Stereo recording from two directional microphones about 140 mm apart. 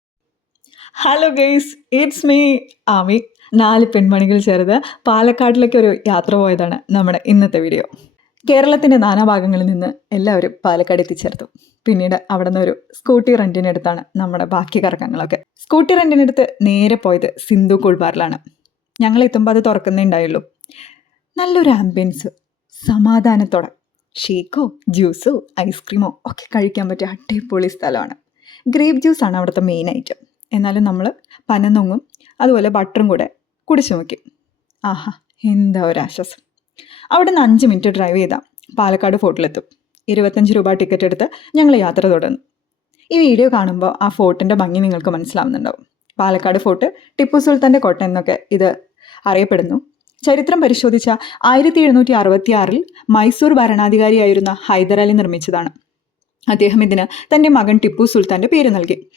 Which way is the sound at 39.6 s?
40° left (ahead or behind).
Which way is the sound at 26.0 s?
25° left (ahead or behind).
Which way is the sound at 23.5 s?
40° left (ahead or behind).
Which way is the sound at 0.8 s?
50° left (ahead or behind).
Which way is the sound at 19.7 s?
45° left (ahead or behind).